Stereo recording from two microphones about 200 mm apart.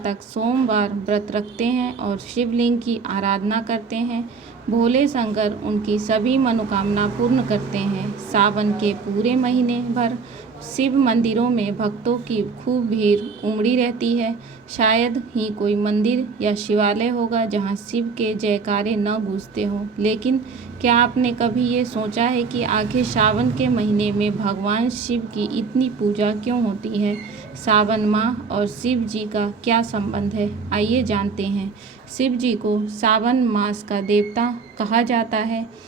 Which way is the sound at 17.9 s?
35° right (ahead or behind).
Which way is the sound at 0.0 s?
35° right (ahead or behind).